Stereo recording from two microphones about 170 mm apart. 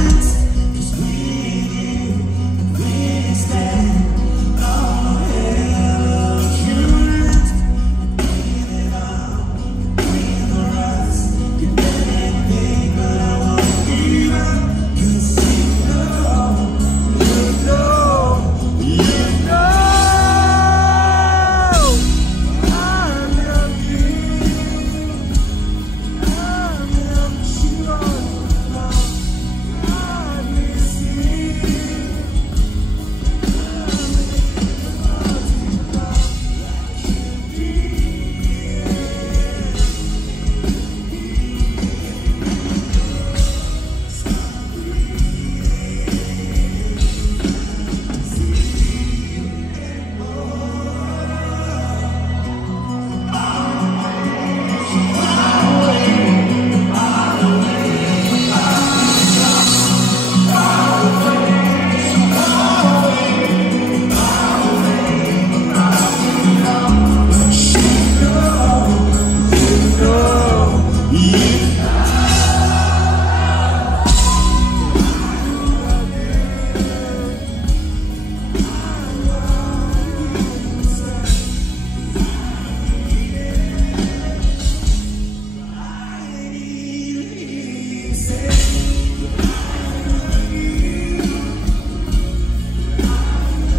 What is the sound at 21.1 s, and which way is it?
Music, 15° left (ahead or behind).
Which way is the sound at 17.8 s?
15° left (ahead or behind).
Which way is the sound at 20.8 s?
40° left (ahead or behind).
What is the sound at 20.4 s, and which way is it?
Music, 15° left (ahead or behind).